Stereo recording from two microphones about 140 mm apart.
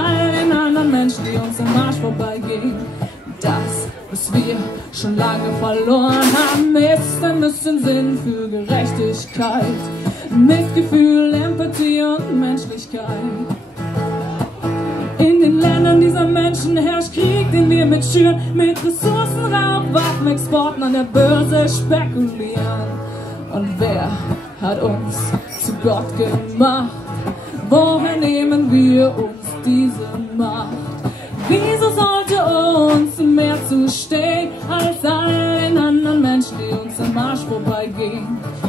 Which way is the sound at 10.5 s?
20° left (ahead or behind).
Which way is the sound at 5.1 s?
25° left (ahead or behind).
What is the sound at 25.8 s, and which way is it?
Music, 25° left (ahead or behind).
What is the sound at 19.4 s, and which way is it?
Music, 20° left (ahead or behind).